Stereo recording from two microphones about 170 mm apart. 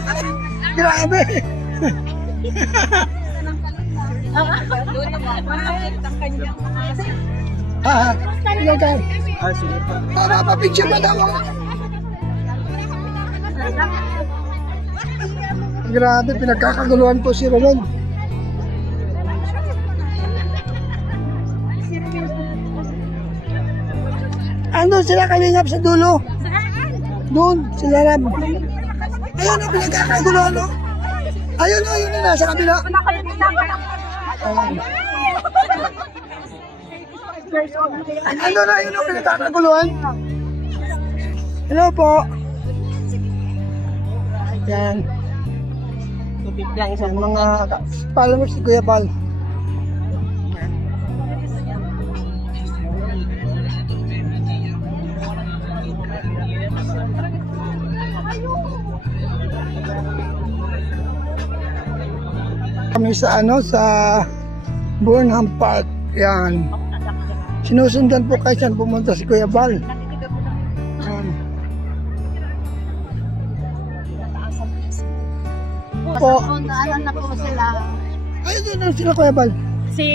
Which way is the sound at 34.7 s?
10° right (ahead or behind).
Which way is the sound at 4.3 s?
90° right.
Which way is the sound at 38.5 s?
10° right (ahead or behind).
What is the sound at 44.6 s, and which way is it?
Speech, 35° right (ahead or behind).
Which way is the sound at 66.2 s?
30° right (ahead or behind).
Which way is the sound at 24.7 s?
15° right (ahead or behind).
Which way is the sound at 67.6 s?
50° right (ahead or behind).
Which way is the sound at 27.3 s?
15° right (ahead or behind).